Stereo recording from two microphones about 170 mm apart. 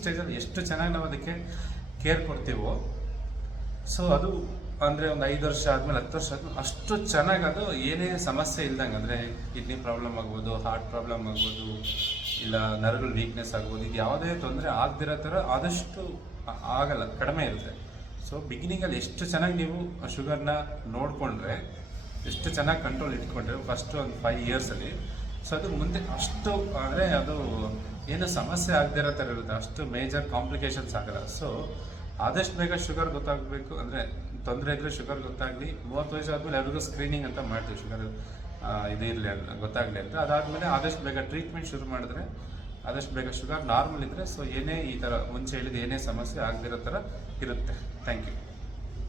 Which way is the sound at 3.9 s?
15° right (ahead or behind).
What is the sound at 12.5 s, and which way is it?
Speech, 15° right (ahead or behind).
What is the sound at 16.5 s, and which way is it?
A man's voice, 15° right (ahead or behind).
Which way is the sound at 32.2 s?
15° right (ahead or behind).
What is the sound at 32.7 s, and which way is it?
A man's voice, 15° right (ahead or behind).